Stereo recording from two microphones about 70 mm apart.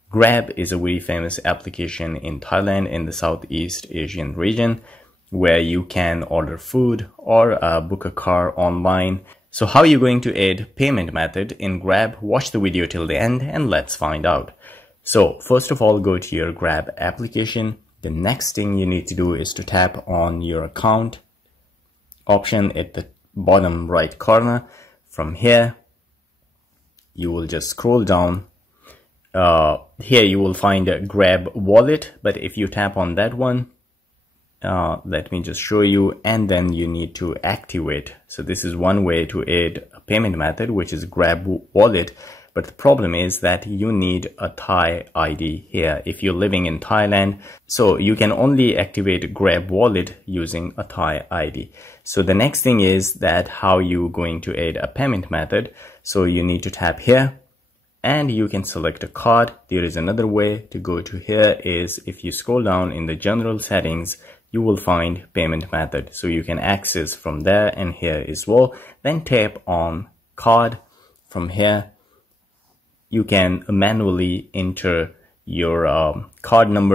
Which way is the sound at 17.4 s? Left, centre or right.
Left.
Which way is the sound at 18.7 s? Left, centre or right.
Left.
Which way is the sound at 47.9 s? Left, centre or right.
Left.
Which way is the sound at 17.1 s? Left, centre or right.
Left.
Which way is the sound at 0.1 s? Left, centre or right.
Left.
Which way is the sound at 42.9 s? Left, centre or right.
Left.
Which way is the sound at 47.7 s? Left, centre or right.
Left.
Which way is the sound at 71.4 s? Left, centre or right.
Left.